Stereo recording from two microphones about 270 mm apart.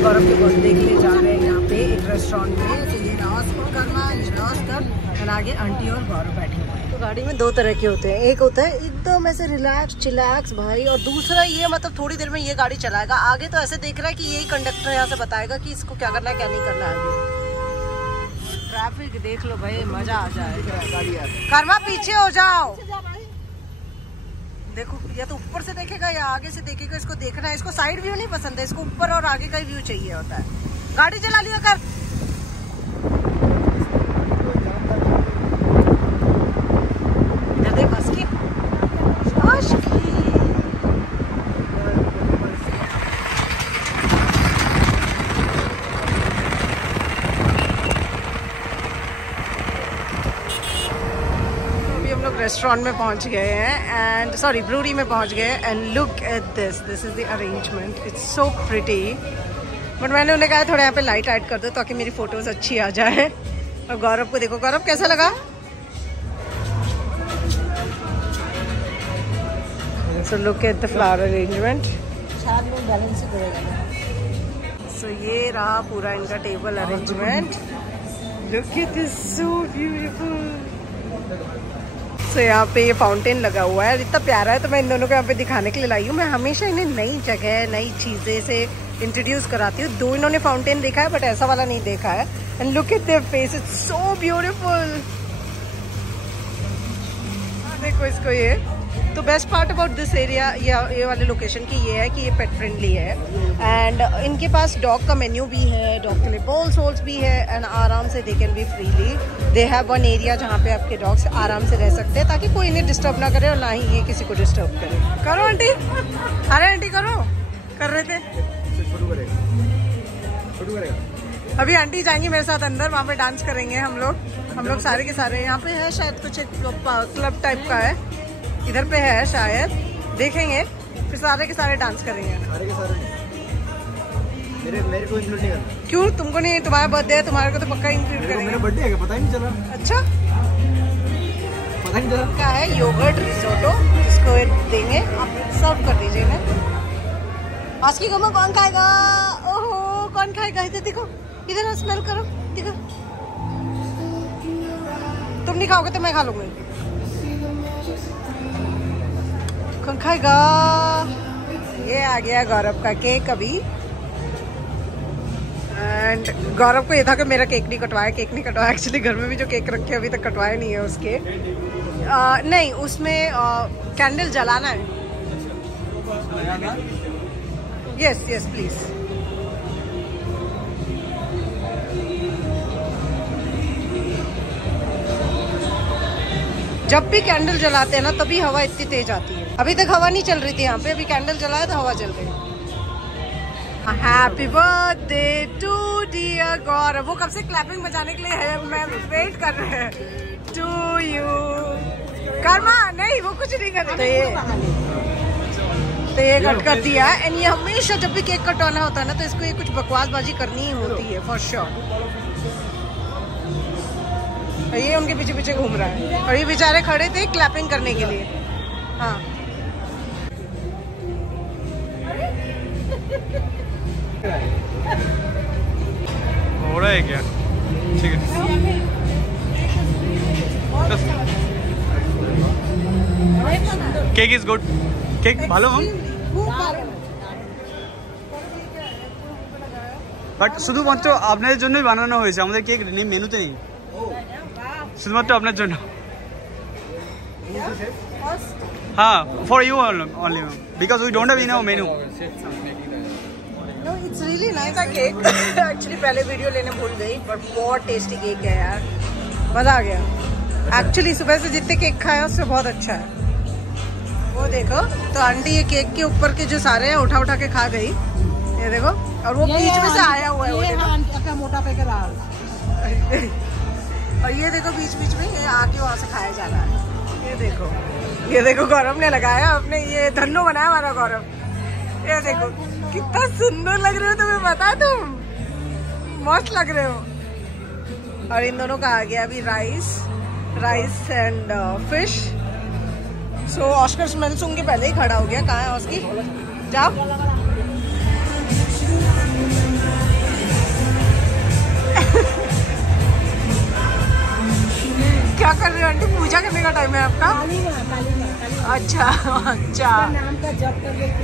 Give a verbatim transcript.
गौरव के बर्थडे के लिए जा रहे हैं यहाँ पे एक रेस्टोरेंट में। तो ये नवाजपुर करना कर आगे आंटी और गौरव बैठे हुए हैं। तो गाड़ी में दो तरह के होते हैं, एक होता है एकदम ऐसे रिलैक्स चिलैक्स भाई, और दूसरा ये मतलब थोड़ी देर में ये गाड़ी चलाएगा। आगे तो ऐसे देख रहा है कि यही कंडक्टर यहाँ से बताएगा कि इसको क्या करना है क्या नहीं करना है। आगे ट्रैफिक देख लो भाई, मजा आ जाएगा। कर्मा पीछे हो जाओ, देखो या तो ऊपर से देखेगा या आगे से देखेगा, इसको देखना है। इसको साइड व्यू नहीं पसंद है, इसको ऊपर और आगे का व्यू चाहिए होता है। गाड़ी चला लिया कर। इधर देख अस्की रेस्टोरेंट में पहुंच गए हैं एंड सॉरी ब्रूरी में पहुंच गए and look at this this is the arrangement, it's so pretty. But मैंने उन्हें कहा थोड़ा यहाँ पे लाइट ऐड कर दो ताकि मेरी फोटोज अच्छी आ जाए। और गौरव को देखो, गौरव कैसा लगा? So look at the flower arrangement. सो ये रहा पूरा इनका table arrangement. Look at this, so beautiful. तो so, यहाँ पे ये फाउंटेन लगा हुआ है, इतना प्यारा है। तो मैं इन दोनों को यहाँ पे दिखाने के लिए लाई हूँ। मैं हमेशा इन्हें नई जगह नई चीज़ें से इंट्रोड्यूस कराती हूँ। दो इन्होंने फाउंटेन देखा है बट ऐसा वाला नहीं देखा है। And look at their face, it's so beautiful. देखो इसको, ये तो best part about this area या ये वाले लोकेशन की ये है कि ये पेट फ्रेंडली है एंड इनके पास डॉग का मेन्यू भी है, डॉग के लिए बॉल्स वॉल्स भी है एंड आराम से they can be freely. They have one area जहाँ पे आपके डॉग्स आराम से रह सकते हैं ताकि कोई इन्हें डिस्टर्ब ना करे और ना ही ये किसी को डिस्टर्ब करे। करो आंटी, अरे आंटी करो, कर रहे थे शुरू करेगा शुरू करेगा अभी आंटी जाएंगी मेरे साथ अंदर, वहाँ पे डांस करेंगे हम लोग हम लोग सारे के सारे। यहाँ पे है शायद कुछ एक क्लब टाइप का है, इधर पे है शायद, देखेंगे फिर सारे के सारे डांस करेंगे। सारे के सारे मेरे मेरे को इंक्लूड नहीं करना। क्यों? तुमको नहीं? तुम्हारा बर्थडे है, तुम्हारे को तो पक्का इंक्लूड करेंगे। मेरा बर्थडे है, पता ही नहीं चला। अच्छा पता नहीं चला। क्या है? योगर्ट रिजोटो, जिसको देंगे आप सर्व कर दीजिए ना। आज की कौन कौन खाएगा? ओहो कौन खाएगा? इधर देखो, इधर स्मेल करो, देखो। तुम नहीं खाओगे तो मैं खा लूंगी। कौन खाएगा? ये आ गया गौरव का केक अभी। एंड गौरव को ये था कि मेरा केक नहीं कटवाया, केक नहीं कटवाया। एक्चुअली घर में भी जो केक रखे अभी तक कटवाए नहीं है उसके। आ, नहीं उसमें कैंडल जलाना है। Yes, yes, please. जब भी कैंडल जलाते हैं ना तभी हवा इतनी तेज आती है। अभी तक हवा नहीं चल रही थी यहाँ पे, अभी कैंडल जलाया तो हवा चल गई। हैप्पी बर्थडे टू डियर गौरव। वो कब से क्लैपिंग बजाने के लिए है, मैं वेट कर रहे हैं। टू यू कर्मा नहीं, वो कुछ नहीं करते। तो ये तो ये कट कर दिया है। एंड ये हमेशा जब भी केक कटवाना होता है ना तो इसको ये कुछ बकवासबाजी करनी ही होती है फॉर श्योर। ये उनके पीछे पीछे घूम रहा है और ये बेचारे खड़े थे क्लैपिंग करने के लिए। हाँ हो रहा है क्या? ठीक है। Cake is good. केक ভালো हम বাট শুধুমাত্র আপনাদের জন্যই বানানো হয়েছে, আমাদের কেক মেনুতে নেই, শুধুমাত্র আপনার জন্য। হ্যাঁ, for you only because we don't have enough menu. No, it's really nice a cake. Actually पहले वीडियो लेने भूल गई, पर बहुत टेस्टी केक है यार, मजा आ गया। एक्चुअली सुबह से जितने केक खाया उससे बहुत अच्छा है। वो देखो तो आंटी ये केक के ऊपर के जो सारे हैं उठा उठा के खा गई, ये देखो, और वो बीच में से आया हुआ है, वो देखो मोटा पे करा। और ये देखो बीच बीच में ये आके वहाँ से खाया जा रहा है। ये देखो, ये देखो गौरव ने लगाया अपने, ये धन्नो बनाया हमारा गौरव। ये देखो कितना सुंदर लग रहे हो, तुम्हें पता है, तुम मस्त लग रहे हो। और इन दोनों का आ गया अभी rice rice and fish. So Oscar smell सुन के पहले ही खड़ा हो गया। कहाँ है ऑस्की? जाओ। क्या कर रहे हो आंटी? पूजा करने का टाइम है आपका? अच्छा अच्छा। नाम का जप कर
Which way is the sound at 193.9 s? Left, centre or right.
Centre.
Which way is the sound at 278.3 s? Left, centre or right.
Centre.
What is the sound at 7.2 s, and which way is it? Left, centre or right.
Speech, centre.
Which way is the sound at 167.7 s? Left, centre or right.
Centre.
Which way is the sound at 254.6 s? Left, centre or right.
Centre.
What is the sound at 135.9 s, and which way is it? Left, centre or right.
Speech, centre.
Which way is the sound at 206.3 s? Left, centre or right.
Centre.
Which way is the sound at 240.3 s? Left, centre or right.
Centre.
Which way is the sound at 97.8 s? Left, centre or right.
Centre.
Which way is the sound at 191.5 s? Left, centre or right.
Centre.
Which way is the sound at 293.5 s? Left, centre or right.
Centre.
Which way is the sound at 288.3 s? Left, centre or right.
Centre.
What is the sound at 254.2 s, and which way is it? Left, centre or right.
A man's voice, centre.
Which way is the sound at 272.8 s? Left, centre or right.
Centre.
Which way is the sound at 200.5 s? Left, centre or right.
Centre.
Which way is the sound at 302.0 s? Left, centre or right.
Centre.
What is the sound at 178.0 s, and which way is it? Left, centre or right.
Speech, centre.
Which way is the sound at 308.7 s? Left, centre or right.
Centre.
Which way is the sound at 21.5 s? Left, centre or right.
Centre.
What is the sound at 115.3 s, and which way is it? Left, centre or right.
A woman's voice, centre.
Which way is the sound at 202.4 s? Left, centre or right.
Centre.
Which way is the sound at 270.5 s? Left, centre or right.
Left.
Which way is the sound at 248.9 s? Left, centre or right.
Centre.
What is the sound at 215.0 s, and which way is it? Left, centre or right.
Speech, left.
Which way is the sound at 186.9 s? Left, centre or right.
Centre.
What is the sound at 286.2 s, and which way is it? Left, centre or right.
Speech, centre.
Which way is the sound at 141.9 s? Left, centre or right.
Centre.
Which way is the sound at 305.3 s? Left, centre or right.
Centre.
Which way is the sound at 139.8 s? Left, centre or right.
Centre.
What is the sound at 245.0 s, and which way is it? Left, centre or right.
A man's voice, centre.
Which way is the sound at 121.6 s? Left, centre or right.
Centre.